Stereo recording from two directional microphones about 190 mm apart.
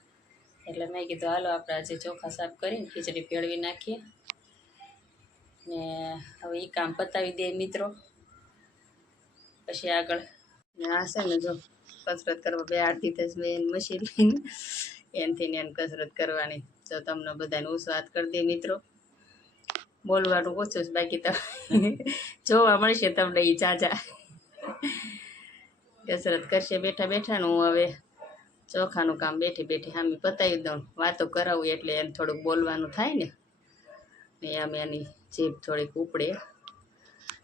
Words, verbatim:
એટલે મેં કીધું હાલો આપણે આજે ચોખા સાફ કરીને ખીચડી ભેળવી નાખીએ ને હવે એ કામ પતાવી દે મિત્રો, પછી આગળ. ને આ છે ને જો કસરત કરવા બે આરતી થશે મેં મશીન લઈને એનથી ને એને કસરત કરવાની. તો તમને બધાને હું વાત કરી દે મિત્રો, બોલવાનું ઓછું છે બાકી તો જોવા મળશે તમને એ ચાચા કસરત કરશે બેઠા બેઠા ને. હું હવે ચોખાનું કામ બેઠી બેઠી સામે પતાવી દઉં, વાતો કરાવું એટલે એને થોડુંક બોલવાનું થાય ને ને આમ એની જીભ થોડીક ઉપડે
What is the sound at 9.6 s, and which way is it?
Speech, centre (ahead or behind).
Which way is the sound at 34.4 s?
15° left (ahead or behind).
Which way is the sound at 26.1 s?
15° left (ahead or behind).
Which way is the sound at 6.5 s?
Centre (ahead or behind).